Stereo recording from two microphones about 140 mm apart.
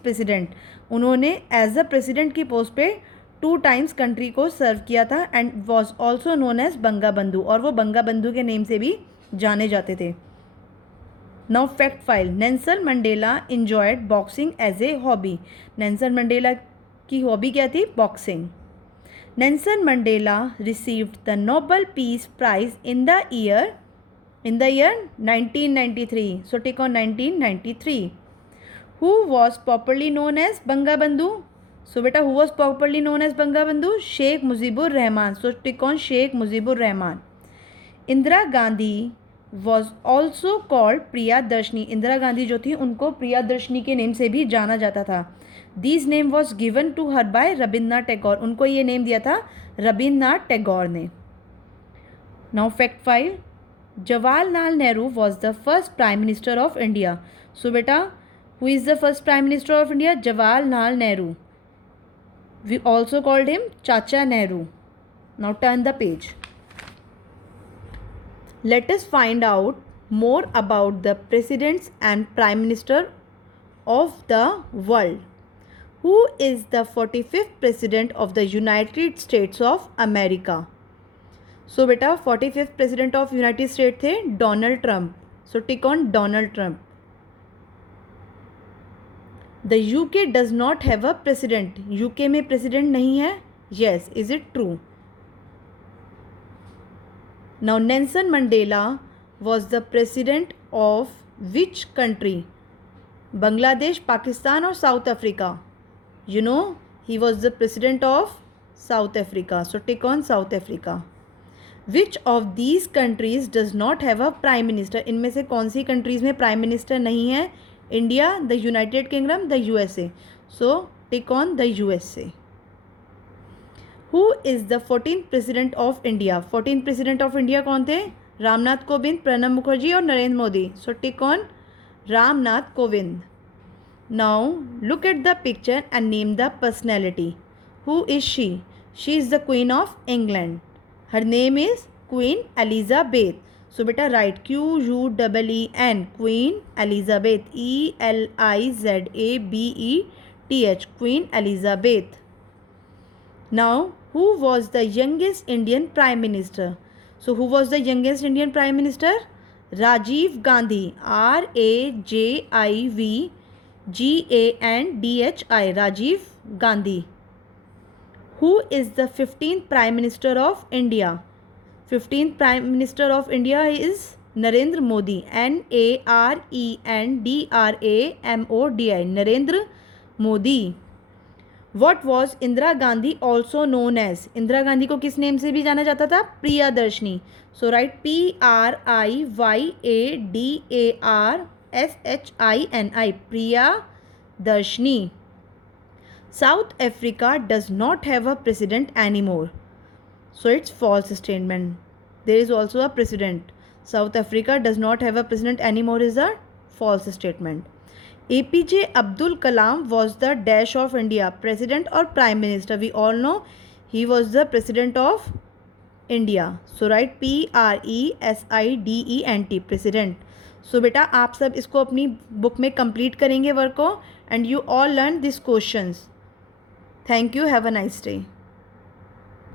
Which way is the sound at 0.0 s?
40° left (ahead or behind).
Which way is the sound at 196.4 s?
45° left (ahead or behind).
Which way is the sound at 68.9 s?
40° left (ahead or behind).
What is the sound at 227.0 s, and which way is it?
A woman's voice, 40° left (ahead or behind).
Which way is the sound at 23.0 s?
40° left (ahead or behind).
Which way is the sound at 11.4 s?
35° left (ahead or behind).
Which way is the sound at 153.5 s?
40° left (ahead or behind).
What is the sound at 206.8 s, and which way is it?
A woman's voice, 45° left (ahead or behind).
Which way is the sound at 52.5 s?
35° left (ahead or behind).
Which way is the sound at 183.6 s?
40° left (ahead or behind).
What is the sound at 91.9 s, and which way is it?
A woman's voice, 40° left (ahead or behind).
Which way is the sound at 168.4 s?
45° left (ahead or behind).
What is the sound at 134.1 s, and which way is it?
A woman's voice, 40° left (ahead or behind).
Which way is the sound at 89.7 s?
35° left (ahead or behind).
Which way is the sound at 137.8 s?
40° left (ahead or behind).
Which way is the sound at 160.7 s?
45° left (ahead or behind).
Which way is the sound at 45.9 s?
35° left (ahead or behind).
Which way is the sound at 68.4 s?
40° left (ahead or behind).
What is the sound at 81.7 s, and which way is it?
A woman's voice, 40° left (ahead or behind).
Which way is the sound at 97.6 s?
40° left (ahead or behind).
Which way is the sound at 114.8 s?
40° left (ahead or behind).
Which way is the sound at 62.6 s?
40° left (ahead or behind).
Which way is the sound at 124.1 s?
40° left (ahead or behind).